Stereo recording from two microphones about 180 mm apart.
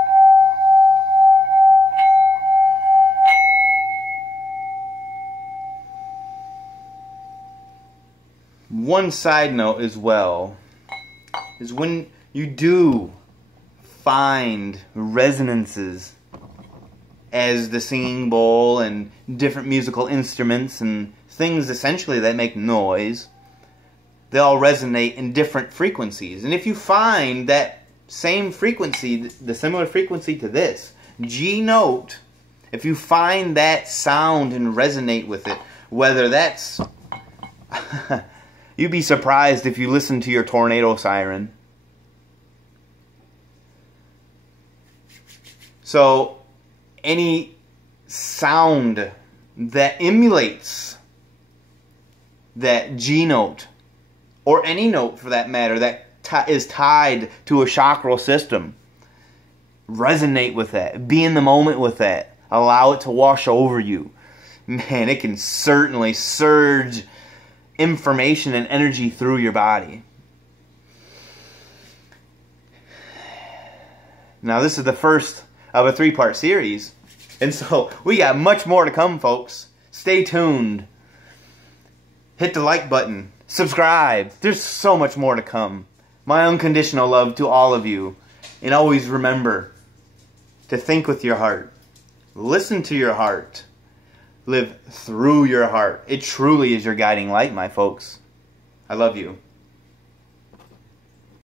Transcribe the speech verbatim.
One side note as well is when you do find resonances as the singing bowl and different musical instruments and things essentially that make noise, they all resonate in different frequencies. And if you find that same frequency, the similar frequency to this, G note, if you find that sound and resonate with it, whether that's... You'd be surprised if you listen to your tornado siren. So, any sound that emulates that G note, or any note for that matter that is tied to a chakral system, resonate with that. Be in the moment with that. Allow it to wash over you. Man, it can certainly surge information and energy through your body. Now, this is the first of a three-part series, and so we got much more to come, folks. Stay tuned. Hit the like button. Subscribe. There's so much more to come. My unconditional love to all of you. And always remember to think with your heart. Listen to your heart. Live through your heart. It truly is your guiding light, my folks. I love you.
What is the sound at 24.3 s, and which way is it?
Speech, centre (ahead or behind).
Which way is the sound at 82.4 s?
Centre (ahead or behind).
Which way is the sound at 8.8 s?
Centre (ahead or behind).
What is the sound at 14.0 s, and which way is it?
Speech, centre (ahead or behind).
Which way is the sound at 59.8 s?
5° right (ahead or behind).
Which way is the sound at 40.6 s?
5° right (ahead or behind).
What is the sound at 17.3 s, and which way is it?
Speech, centre (ahead or behind).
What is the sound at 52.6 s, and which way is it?
Speech, centre (ahead or behind).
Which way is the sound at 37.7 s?
Centre (ahead or behind).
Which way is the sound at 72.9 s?
Centre (ahead or behind).